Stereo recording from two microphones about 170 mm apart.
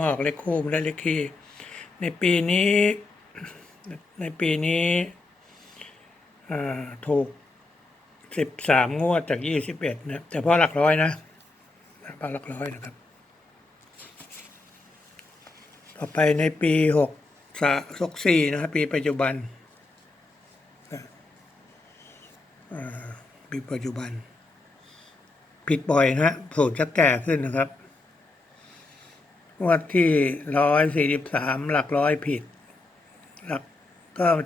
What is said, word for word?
ออกเลขคู่ได้เลขคี่ในปีนี้ในปีนี้ถูกสิบสามงวดจากยี่สิบเอ็ดนะแต่พอหลักร้อยนะพอหลักร้อยนะครับต่อไปในปีหกสกสี่นะครับปีปัจจุบันปีปัจจุบันผิดบ่อยนะสูตรชักแก่ขึ้นนะครับงวดที่ร้อยสี่สิบสามหลักร้อยผิดหลักก็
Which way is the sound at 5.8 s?
5° left (ahead or behind).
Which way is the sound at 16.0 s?
5° left (ahead or behind).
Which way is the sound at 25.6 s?
5° left (ahead or behind).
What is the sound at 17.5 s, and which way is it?
Speech, 5° left (ahead or behind).